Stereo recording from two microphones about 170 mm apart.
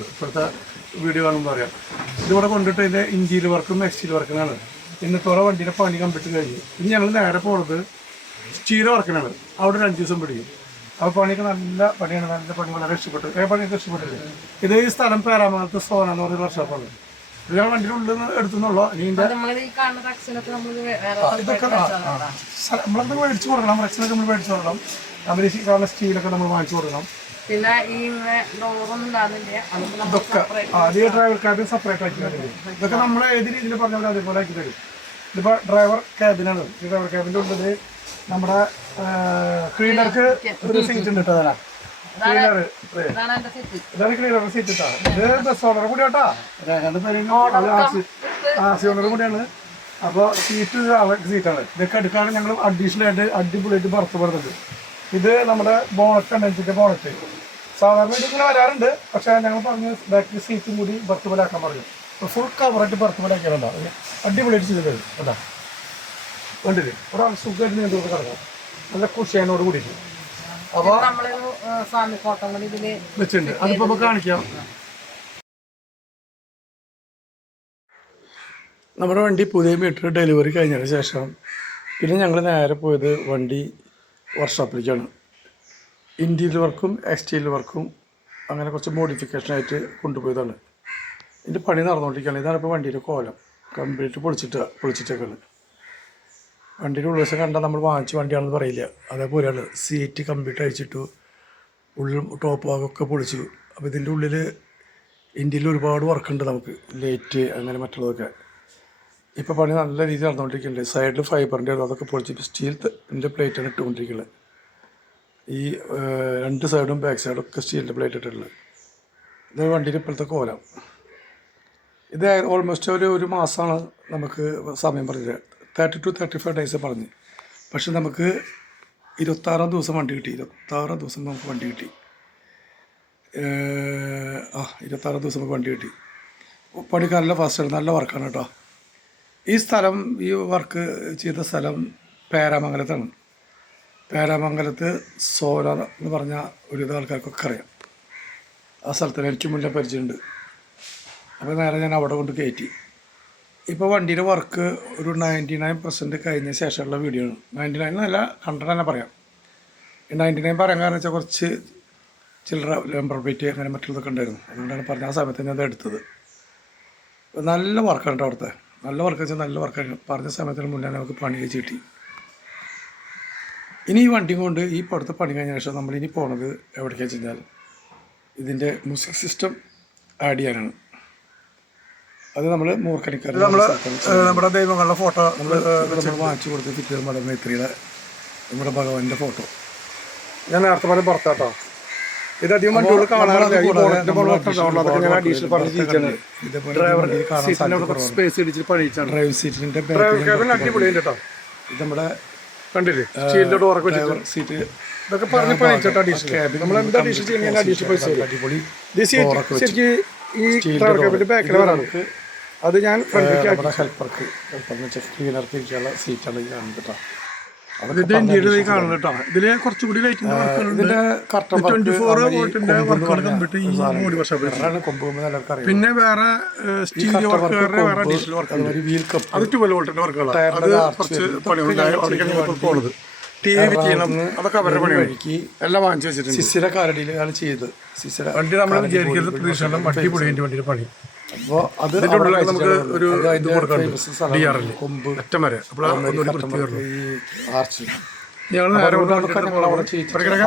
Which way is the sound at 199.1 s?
5° right (ahead or behind).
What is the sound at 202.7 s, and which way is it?
Speech, 5° right (ahead or behind).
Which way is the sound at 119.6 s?
5° right (ahead or behind).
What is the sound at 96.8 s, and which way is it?
A man's voice, 5° right (ahead or behind).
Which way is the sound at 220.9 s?
5° right (ahead or behind).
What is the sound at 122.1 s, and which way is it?
Speech, 5° right (ahead or behind).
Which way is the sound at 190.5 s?
15° left (ahead or behind).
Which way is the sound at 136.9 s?
Centre (ahead or behind).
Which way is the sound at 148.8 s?
5° right (ahead or behind).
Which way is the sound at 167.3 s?
5° right (ahead or behind).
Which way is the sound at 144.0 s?
5° right (ahead or behind).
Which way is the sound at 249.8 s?
5° right (ahead or behind).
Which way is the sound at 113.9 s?
10° right (ahead or behind).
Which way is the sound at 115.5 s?
10° right (ahead or behind).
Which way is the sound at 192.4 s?
15° left (ahead or behind).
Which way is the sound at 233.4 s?
15° right (ahead or behind).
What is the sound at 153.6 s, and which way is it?
Speech, 5° right (ahead or behind).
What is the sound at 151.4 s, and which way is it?
Speech, 5° right (ahead or behind).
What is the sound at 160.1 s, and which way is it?
Speech, 10° right (ahead or behind).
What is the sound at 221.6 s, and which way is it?
Speech, 5° left (ahead or behind).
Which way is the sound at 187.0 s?
10° right (ahead or behind).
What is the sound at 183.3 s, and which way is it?
Speech, 15° left (ahead or behind).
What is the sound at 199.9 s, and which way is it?
Speech, 10° left (ahead or behind).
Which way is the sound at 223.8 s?
15° left (ahead or behind).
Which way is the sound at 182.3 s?
Centre (ahead or behind).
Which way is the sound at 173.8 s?
Centre (ahead or behind).